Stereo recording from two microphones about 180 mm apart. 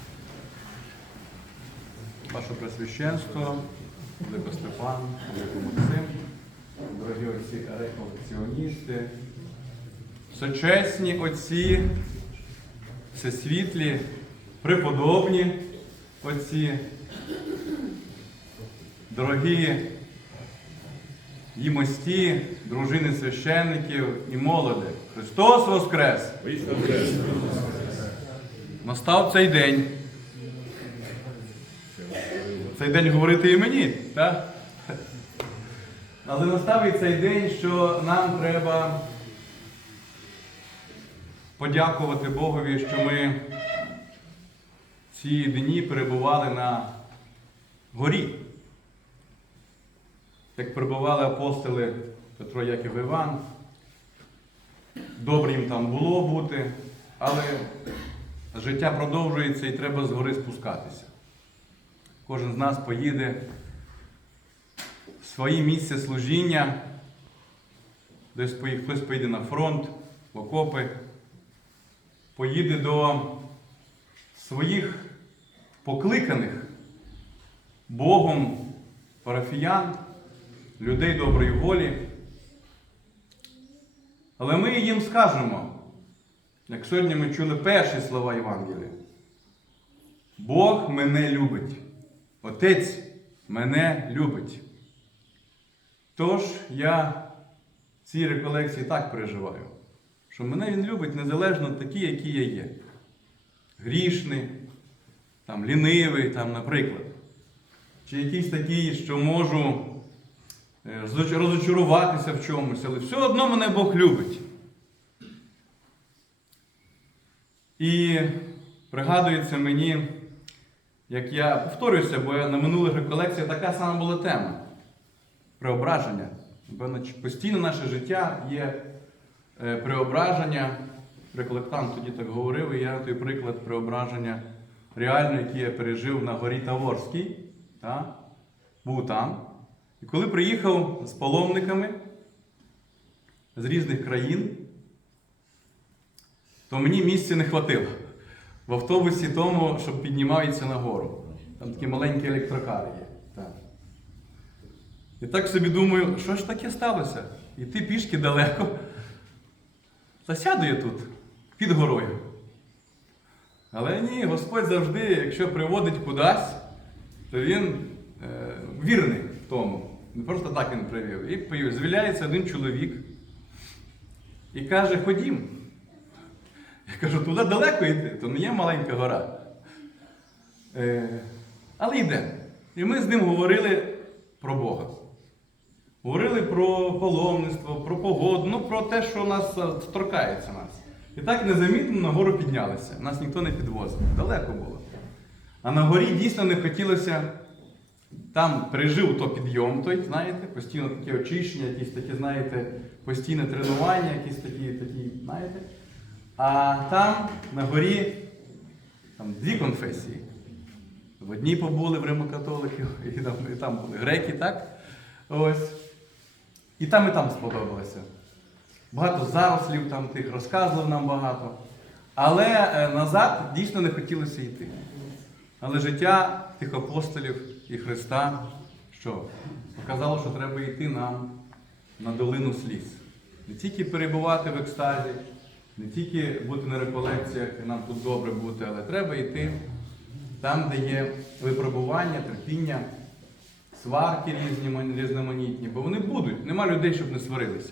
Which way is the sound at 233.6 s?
5° right (ahead or behind).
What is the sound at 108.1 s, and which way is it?
A man's voice, 15° right (ahead or behind).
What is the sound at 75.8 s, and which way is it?
Speech, 15° right (ahead or behind).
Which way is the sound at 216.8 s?
15° right (ahead or behind).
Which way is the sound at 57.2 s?
10° right (ahead or behind).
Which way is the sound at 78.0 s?
10° right (ahead or behind).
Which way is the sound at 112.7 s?
10° right (ahead or behind).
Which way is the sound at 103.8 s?
10° right (ahead or behind).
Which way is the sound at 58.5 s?
10° right (ahead or behind).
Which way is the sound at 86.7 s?
15° right (ahead or behind).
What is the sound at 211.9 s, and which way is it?
Speech, 10° right (ahead or behind).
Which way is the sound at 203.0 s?
10° right (ahead or behind).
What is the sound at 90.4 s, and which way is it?
A man's voice, 15° right (ahead or behind).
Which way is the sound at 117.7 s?
10° right (ahead or behind).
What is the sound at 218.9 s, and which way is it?
Speech, 15° right (ahead or behind).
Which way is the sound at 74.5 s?
15° right (ahead or behind).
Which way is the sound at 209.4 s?
15° right (ahead or behind).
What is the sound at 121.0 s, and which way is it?
A man's voice, 5° right (ahead or behind).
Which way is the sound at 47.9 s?
10° right (ahead or behind).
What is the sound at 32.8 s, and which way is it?
A man's voice, 5° right (ahead or behind).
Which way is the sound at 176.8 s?
10° right (ahead or behind).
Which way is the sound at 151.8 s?
10° right (ahead or behind).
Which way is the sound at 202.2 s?
5° right (ahead or behind).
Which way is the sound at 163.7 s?
5° right (ahead or behind).